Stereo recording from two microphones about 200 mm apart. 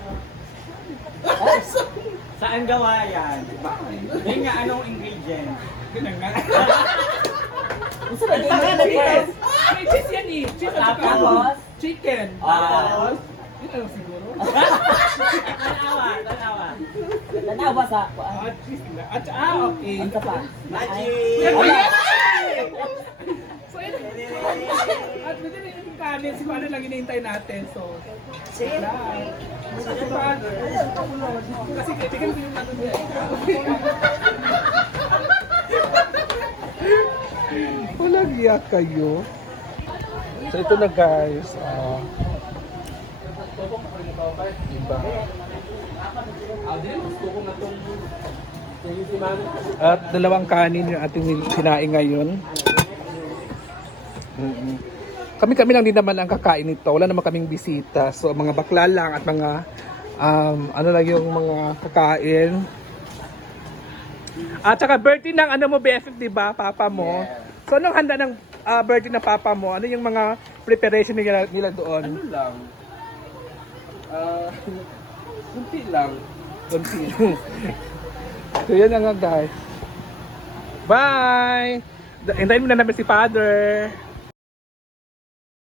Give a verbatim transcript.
Saan gawa yan? Yan nga, anong ingredient? Yun nga. Gusto ba din na cheese? May cheese yan eh. Cheese at saka chicken. Tapos, yun ano siguro? Tanawa, tanawa. Tanawa sa... Ah, cheese na. At ah, okay. Ang tapa. Magic! So, yun. At dito na yung kanin. So, ano lang hinihintay natin. So, cheese. Kasi kaibigan ko yung natin niya. Walang iyak kayo. So ito na guys. Uh, diba? At dalawang kanin yung ating kinain ngayon. Mm-hmm. Kami-kami lang din naman ang kakain nito. Wala naman kaming bisita. So mga bakla lang at mga um, ano lang yung mga kakain. At saka birthday ng ano mo B F F, di ba? Papa mo. Yeah. So anong handa ng uh, birthday ng papa mo? Ano yung mga preparation nila, nila doon? Ano lang? Uh, kunti lang. Kunti. So yan na nga guys. Bye! Hintayin mo na namin si Father.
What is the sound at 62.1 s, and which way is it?
Speech, 10° left (ahead or behind).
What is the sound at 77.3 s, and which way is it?
Speech, centre (ahead or behind).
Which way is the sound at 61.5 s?
30° left (ahead or behind).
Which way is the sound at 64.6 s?
5° left (ahead or behind).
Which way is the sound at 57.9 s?
15° left (ahead or behind).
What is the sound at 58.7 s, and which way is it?
Speech, 15° left (ahead or behind).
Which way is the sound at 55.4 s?
50° left (ahead or behind).